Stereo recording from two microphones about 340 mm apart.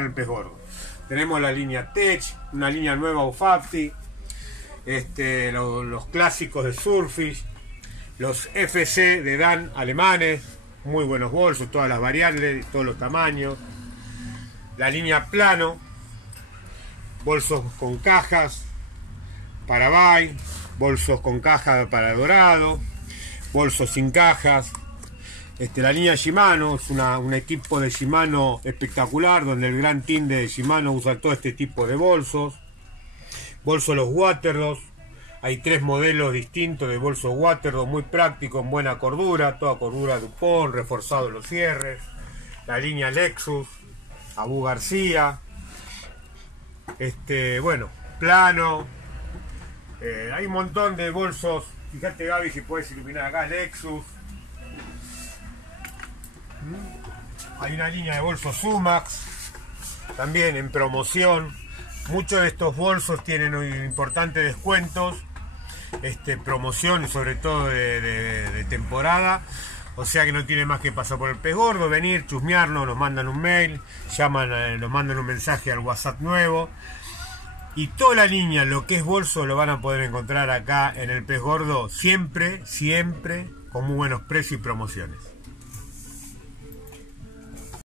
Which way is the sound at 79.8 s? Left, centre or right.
Centre.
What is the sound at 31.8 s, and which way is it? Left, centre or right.
Speech, right.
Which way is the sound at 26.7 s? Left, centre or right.
Centre.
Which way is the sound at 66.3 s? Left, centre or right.
Centre.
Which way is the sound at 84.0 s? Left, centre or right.
Centre.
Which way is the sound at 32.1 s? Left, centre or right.
Centre.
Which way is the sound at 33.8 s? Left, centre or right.
Centre.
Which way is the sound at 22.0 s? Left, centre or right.
Right.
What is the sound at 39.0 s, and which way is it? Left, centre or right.
Speech, centre.